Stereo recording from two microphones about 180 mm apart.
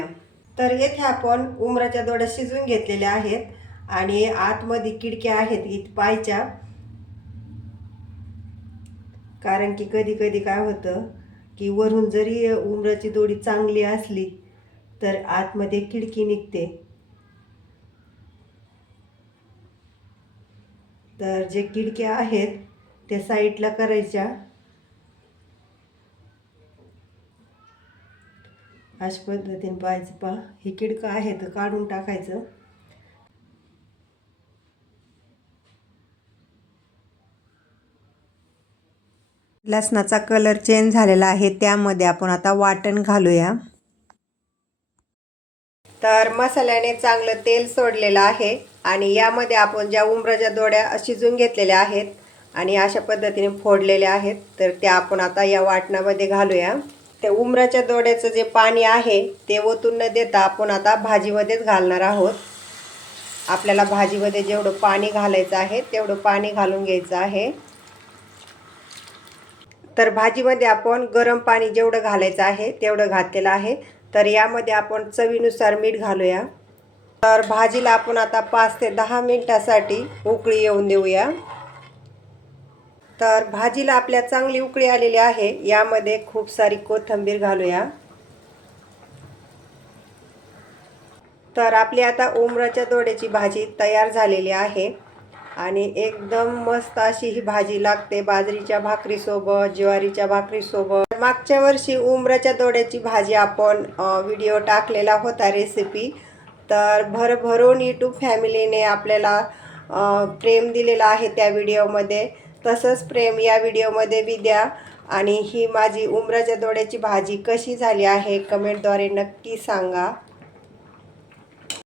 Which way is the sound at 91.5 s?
10° right (ahead or behind).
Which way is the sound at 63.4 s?
Centre (ahead or behind).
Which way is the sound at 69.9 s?
5° left (ahead or behind).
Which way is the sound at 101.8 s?
5° right (ahead or behind).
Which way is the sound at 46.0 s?
5° left (ahead or behind).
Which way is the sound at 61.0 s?
Centre (ahead or behind).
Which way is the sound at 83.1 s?
15° right (ahead or behind).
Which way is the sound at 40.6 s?
15° left (ahead or behind).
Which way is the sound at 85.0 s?
15° right (ahead or behind).